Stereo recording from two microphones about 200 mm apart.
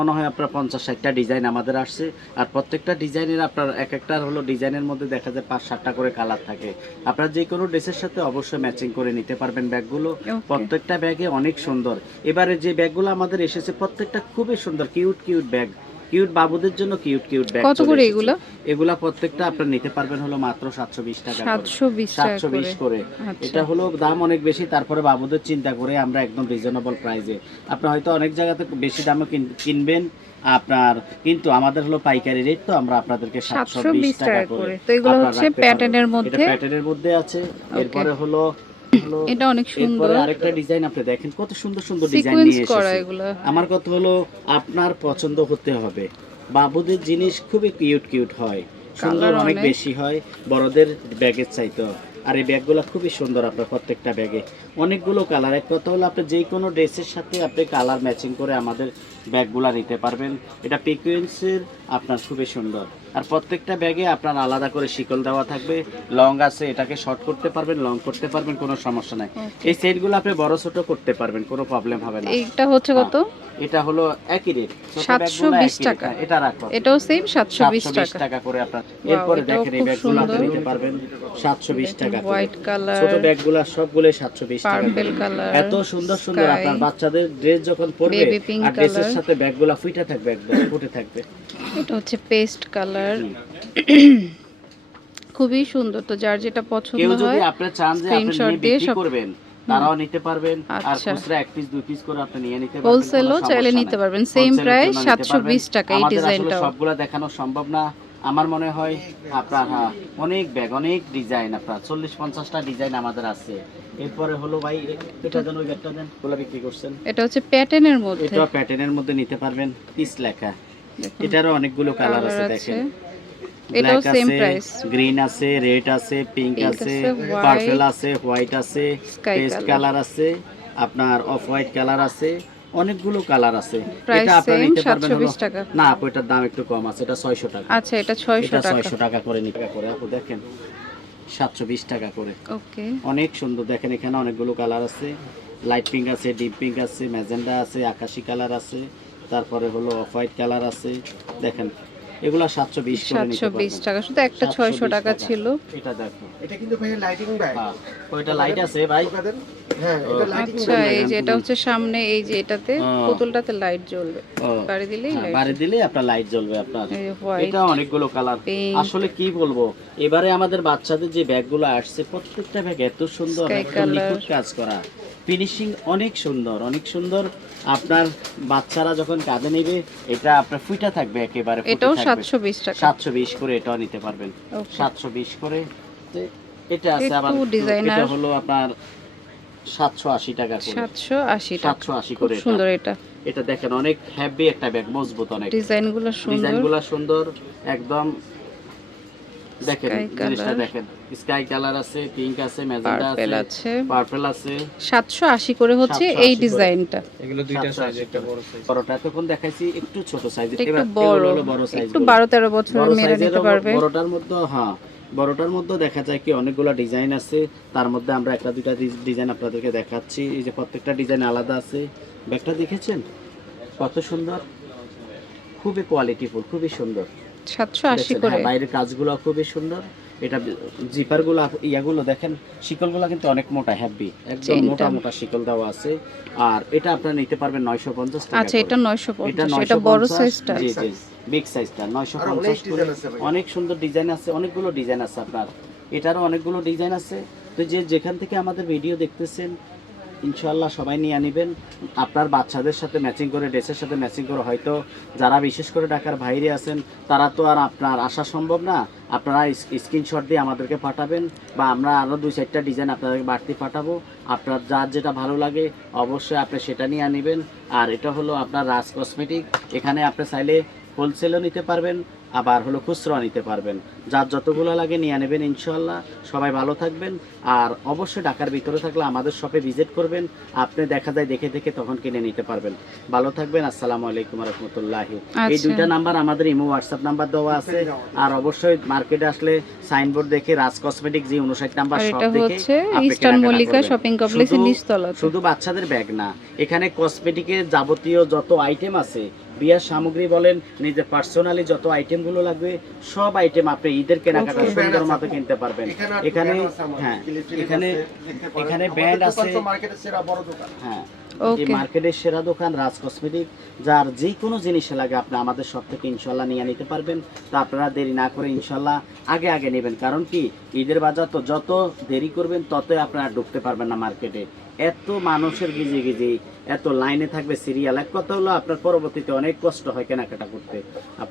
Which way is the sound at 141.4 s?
50° left (ahead or behind).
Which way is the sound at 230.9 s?
15° left (ahead or behind).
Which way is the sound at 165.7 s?
45° left (ahead or behind).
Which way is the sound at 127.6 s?
45° left (ahead or behind).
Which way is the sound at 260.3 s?
15° left (ahead or behind).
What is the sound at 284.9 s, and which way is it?
A man's voice, centre (ahead or behind).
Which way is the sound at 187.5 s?
Centre (ahead or behind).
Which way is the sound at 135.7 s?
50° left (ahead or behind).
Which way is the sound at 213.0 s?
15° left (ahead or behind).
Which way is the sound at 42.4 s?
5° right (ahead or behind).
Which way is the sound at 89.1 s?
35° left (ahead or behind).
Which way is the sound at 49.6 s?
40° left (ahead or behind).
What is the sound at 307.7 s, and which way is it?
A man's voice, 50° left (ahead or behind).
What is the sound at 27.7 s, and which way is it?
Speech, 20° left (ahead or behind).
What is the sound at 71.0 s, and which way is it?
Speech, 5° left (ahead or behind).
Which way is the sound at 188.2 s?
40° left (ahead or behind).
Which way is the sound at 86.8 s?
30° left (ahead or behind).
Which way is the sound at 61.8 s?
25° left (ahead or behind).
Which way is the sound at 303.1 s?
Centre (ahead or behind).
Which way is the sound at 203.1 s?
Centre (ahead or behind).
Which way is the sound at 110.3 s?
5° left (ahead or behind).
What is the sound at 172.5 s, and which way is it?
Speech, 25° left (ahead or behind).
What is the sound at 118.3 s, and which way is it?
Speech, 40° left (ahead or behind).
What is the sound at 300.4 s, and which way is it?
Speech, 60° right (ahead or behind).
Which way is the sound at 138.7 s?
45° left (ahead or behind).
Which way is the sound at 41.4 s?
40° left (ahead or behind).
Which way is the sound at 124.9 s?
45° left (ahead or behind).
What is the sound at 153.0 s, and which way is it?
A woman's voice, centre (ahead or behind).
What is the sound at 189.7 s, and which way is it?
Speech, 20° left (ahead or behind).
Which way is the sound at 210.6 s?
Centre (ahead or behind).